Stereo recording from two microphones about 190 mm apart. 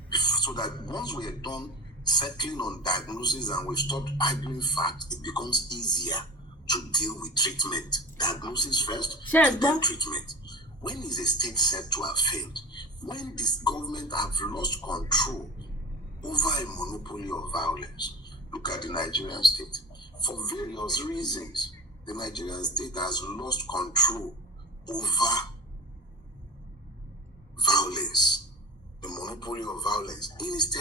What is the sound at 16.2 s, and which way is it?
Speech, 20° left (ahead or behind).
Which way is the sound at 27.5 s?
20° left (ahead or behind).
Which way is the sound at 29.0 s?
20° left (ahead or behind).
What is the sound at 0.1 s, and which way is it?
A man's voice, 20° left (ahead or behind).